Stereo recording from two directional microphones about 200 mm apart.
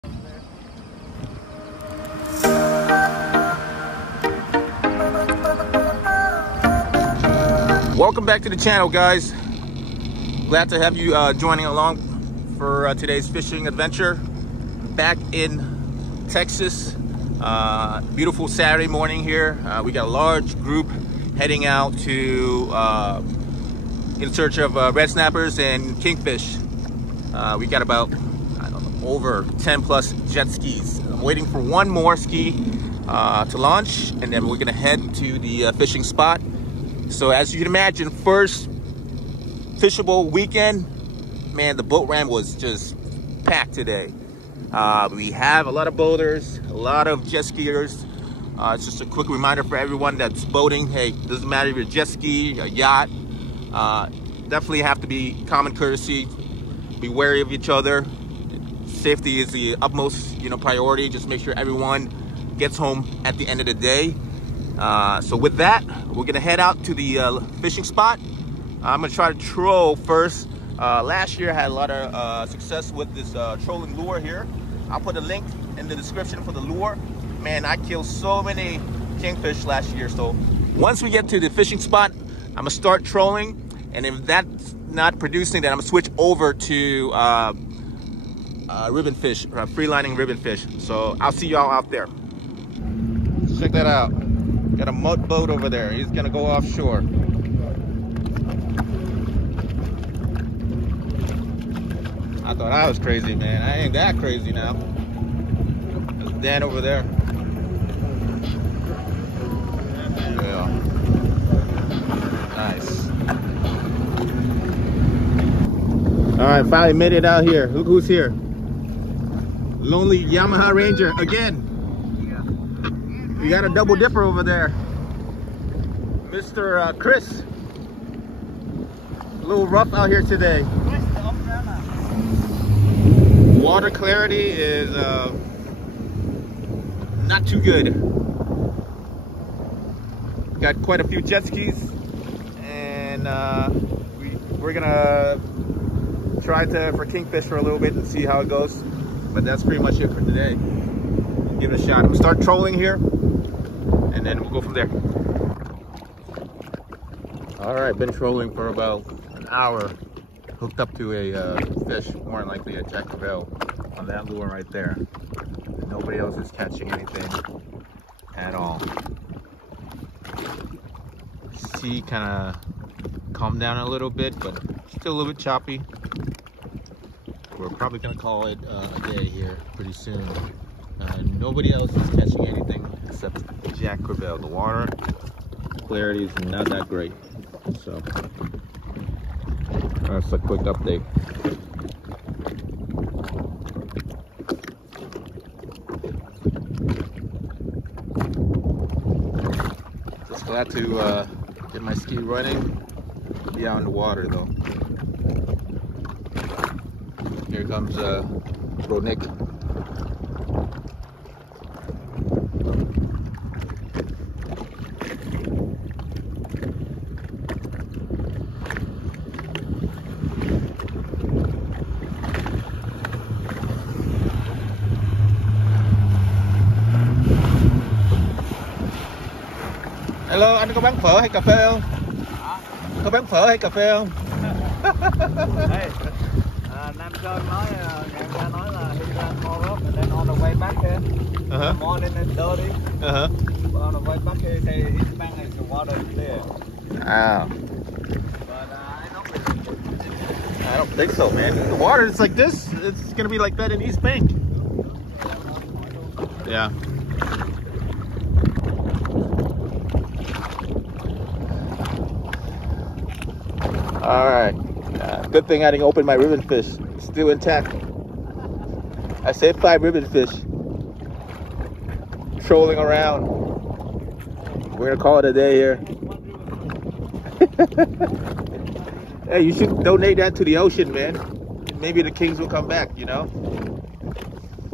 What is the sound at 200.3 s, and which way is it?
Speech, 15° right (ahead or behind).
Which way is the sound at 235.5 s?
Centre (ahead or behind).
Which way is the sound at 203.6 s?
15° right (ahead or behind).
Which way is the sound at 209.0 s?
10° right (ahead or behind).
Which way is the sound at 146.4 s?
10° right (ahead or behind).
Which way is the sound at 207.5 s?
10° right (ahead or behind).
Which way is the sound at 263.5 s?
5° right (ahead or behind).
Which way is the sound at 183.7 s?
5° right (ahead or behind).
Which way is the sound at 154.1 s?
5° right (ahead or behind).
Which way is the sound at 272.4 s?
10° right (ahead or behind).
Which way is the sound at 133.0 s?
45° right (ahead or behind).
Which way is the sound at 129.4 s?
25° left (ahead or behind).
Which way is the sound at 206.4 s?
5° right (ahead or behind).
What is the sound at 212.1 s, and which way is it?
Boat, 10° right (ahead or behind).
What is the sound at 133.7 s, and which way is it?
Speech, 15° right (ahead or behind).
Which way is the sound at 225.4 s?
Centre (ahead or behind).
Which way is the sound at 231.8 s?
Centre (ahead or behind).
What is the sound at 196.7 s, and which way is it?
Boat, centre (ahead or behind).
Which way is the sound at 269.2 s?
10° right (ahead or behind).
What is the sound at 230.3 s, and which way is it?
Boat, 15° right (ahead or behind).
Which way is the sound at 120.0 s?
15° right (ahead or behind).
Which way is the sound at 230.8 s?
15° right (ahead or behind).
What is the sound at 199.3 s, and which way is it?
Boat, 10° right (ahead or behind).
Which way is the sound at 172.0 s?
10° right (ahead or behind).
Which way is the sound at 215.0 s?
5° right (ahead or behind).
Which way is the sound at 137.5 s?
20° right (ahead or behind).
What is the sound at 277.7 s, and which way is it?
Speech, 5° right (ahead or behind).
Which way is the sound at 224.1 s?
Centre (ahead or behind).